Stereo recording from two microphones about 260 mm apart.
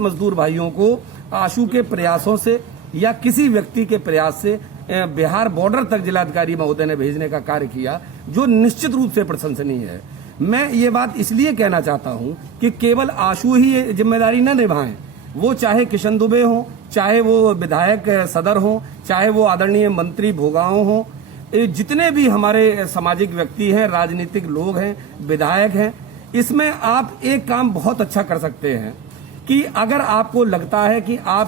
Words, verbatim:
मजदूर भाइयों को आशू के प्रयासों से या किसी व्यक्ति के प्रयास से बिहार बॉर्डर तक जिलाधिकारी महोदय ने भेजने का कार्य किया, जो निश्चित रूप से प्रशंसनीय है। मैं ये बात इसलिए कहना चाहता हूं कि केवल आशू ही ये जिम्मेदारी न निभाएं, वो चाहे किशन दुबे हो, चाहे वो विधायक सदर हो, चाहे वो आदरणीय मंत्री भोगाओं हो, जितने भी हमारे सामाजिक व्यक्ति हैं, राजनीतिक लोग हैं, विधायक हैं, इसमें आप एक काम बहुत अच्छा कर सकते हैं कि अगर आपको लगता है कि आप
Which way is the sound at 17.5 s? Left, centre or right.
Centre.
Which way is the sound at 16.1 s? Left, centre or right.
Centre.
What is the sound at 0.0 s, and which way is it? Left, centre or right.
Speech, centre.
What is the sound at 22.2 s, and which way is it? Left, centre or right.
A man's voice, centre.